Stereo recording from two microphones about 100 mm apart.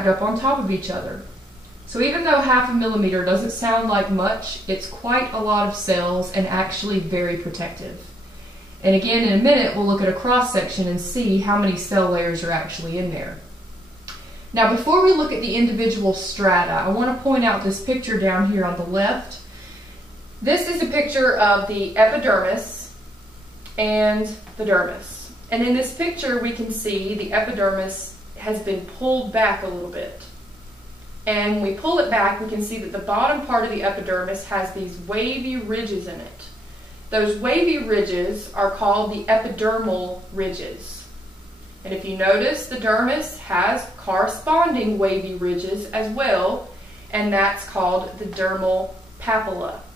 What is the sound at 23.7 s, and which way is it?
A woman's voice, 15° right (ahead or behind).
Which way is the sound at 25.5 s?
15° right (ahead or behind).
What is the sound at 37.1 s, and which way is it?
A woman's voice, 15° right (ahead or behind).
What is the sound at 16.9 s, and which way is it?
Speech, 25° right (ahead or behind).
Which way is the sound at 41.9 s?
15° right (ahead or behind).